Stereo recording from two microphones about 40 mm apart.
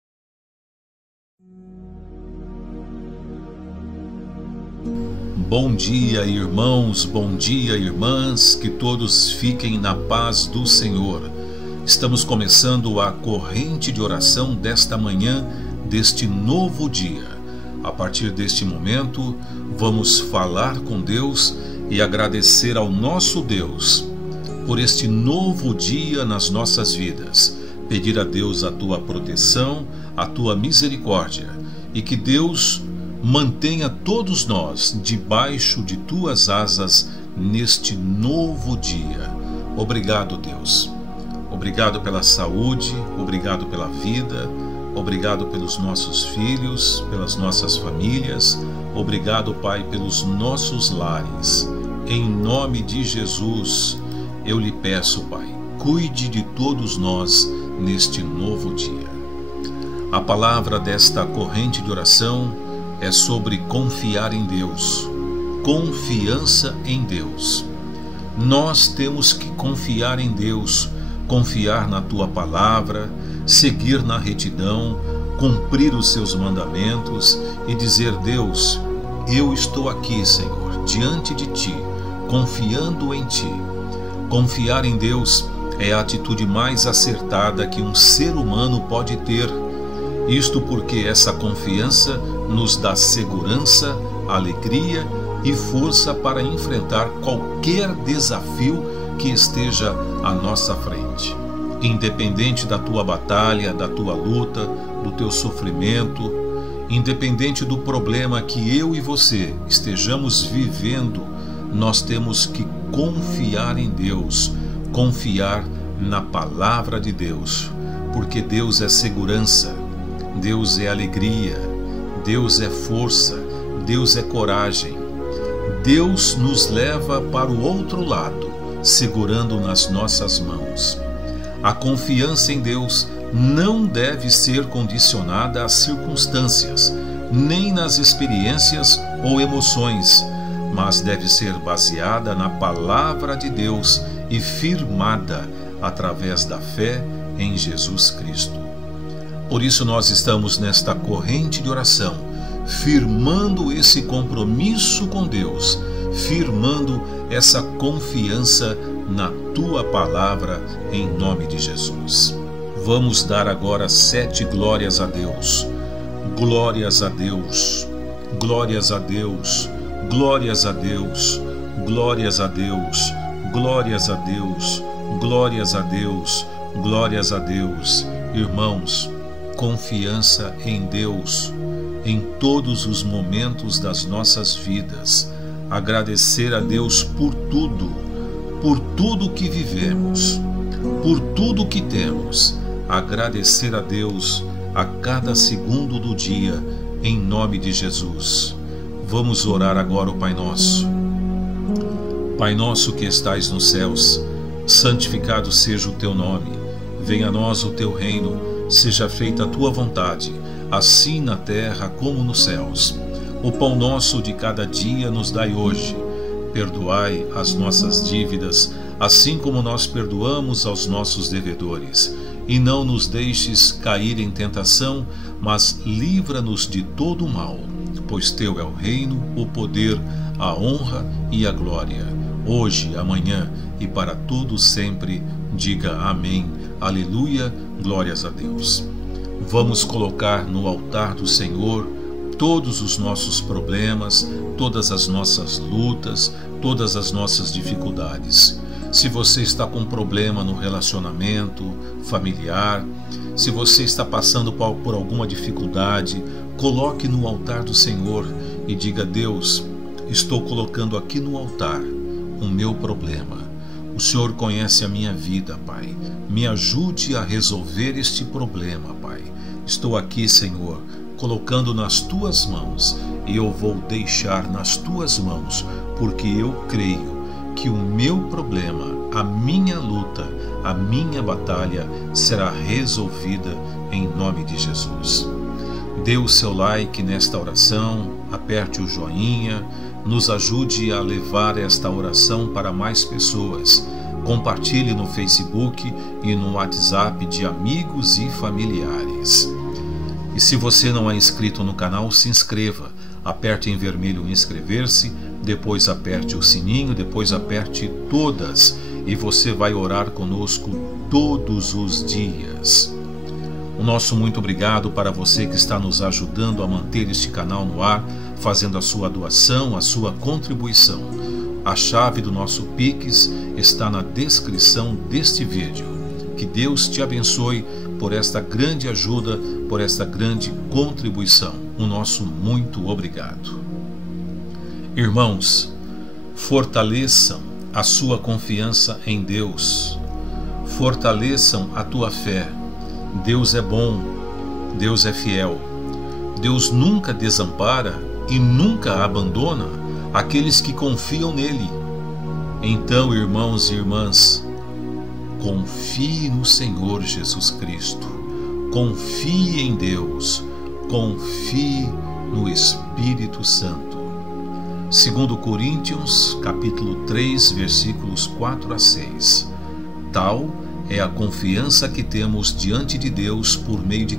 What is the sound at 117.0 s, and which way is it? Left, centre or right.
Speech, centre.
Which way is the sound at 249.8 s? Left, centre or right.
Left.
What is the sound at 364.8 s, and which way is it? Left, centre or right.
Speech, left.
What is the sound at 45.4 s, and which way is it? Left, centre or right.
Speech, centre.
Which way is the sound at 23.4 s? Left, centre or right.
Centre.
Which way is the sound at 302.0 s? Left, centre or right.
Left.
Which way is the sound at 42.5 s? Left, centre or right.
Left.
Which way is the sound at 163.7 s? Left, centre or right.
Centre.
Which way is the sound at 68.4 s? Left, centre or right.
Left.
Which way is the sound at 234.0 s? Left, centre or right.
Centre.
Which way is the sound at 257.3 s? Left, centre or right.
Centre.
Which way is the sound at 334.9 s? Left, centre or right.
Centre.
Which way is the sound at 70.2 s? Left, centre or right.
Left.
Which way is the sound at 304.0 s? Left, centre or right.
Left.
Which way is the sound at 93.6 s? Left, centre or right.
Centre.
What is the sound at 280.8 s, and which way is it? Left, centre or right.
Speech, centre.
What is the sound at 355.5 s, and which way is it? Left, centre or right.
Speech, centre.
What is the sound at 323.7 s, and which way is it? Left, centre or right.
Speech, centre.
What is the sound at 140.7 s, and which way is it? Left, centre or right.
Speech, centre.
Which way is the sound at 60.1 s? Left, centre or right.
Left.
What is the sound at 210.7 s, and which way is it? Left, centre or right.
Speech, centre.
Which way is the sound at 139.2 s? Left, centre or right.
Left.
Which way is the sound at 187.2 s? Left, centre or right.
Centre.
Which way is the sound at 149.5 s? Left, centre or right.
Centre.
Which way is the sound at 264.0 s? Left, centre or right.
Centre.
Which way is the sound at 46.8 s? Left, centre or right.
Left.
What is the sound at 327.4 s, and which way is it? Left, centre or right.
Speech, left.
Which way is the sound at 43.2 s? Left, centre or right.
Centre.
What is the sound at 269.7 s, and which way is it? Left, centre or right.
Speech, centre.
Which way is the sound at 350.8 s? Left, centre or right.
Centre.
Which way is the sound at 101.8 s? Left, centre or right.
Centre.